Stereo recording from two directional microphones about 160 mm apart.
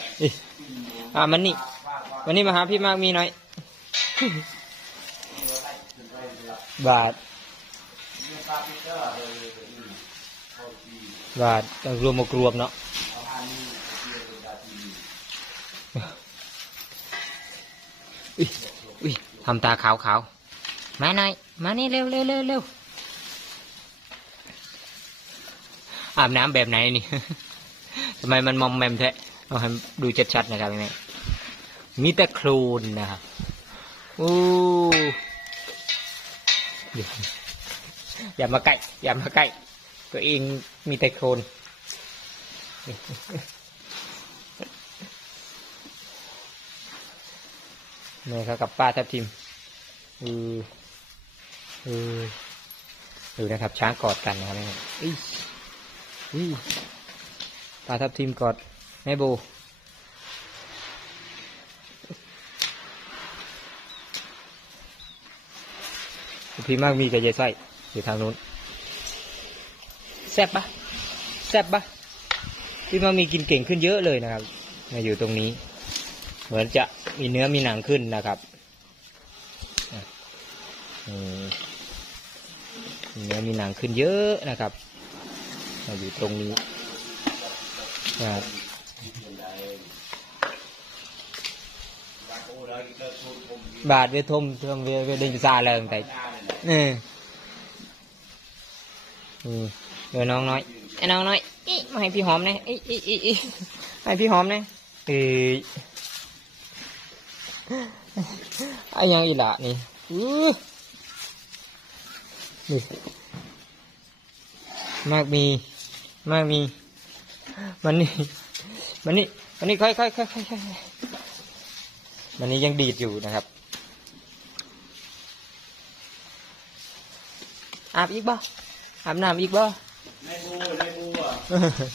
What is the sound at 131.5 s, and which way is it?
A man's voice, 10° right (ahead or behind).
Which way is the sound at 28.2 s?
5° right (ahead or behind).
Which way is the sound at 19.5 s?
15° right (ahead or behind).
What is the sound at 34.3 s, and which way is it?
A man's voice, 10° right (ahead or behind).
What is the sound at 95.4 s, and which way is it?
Speech, 15° right (ahead or behind).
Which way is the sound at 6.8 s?
20° right (ahead or behind).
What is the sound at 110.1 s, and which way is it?
Speech, 30° right (ahead or behind).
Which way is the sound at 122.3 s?
10° right (ahead or behind).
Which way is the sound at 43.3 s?
15° right (ahead or behind).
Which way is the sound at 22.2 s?
10° right (ahead or behind).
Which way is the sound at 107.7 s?
25° right (ahead or behind).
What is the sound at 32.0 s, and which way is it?
Speech, 15° right (ahead or behind).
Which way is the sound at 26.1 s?
15° right (ahead or behind).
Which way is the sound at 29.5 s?
20° right (ahead or behind).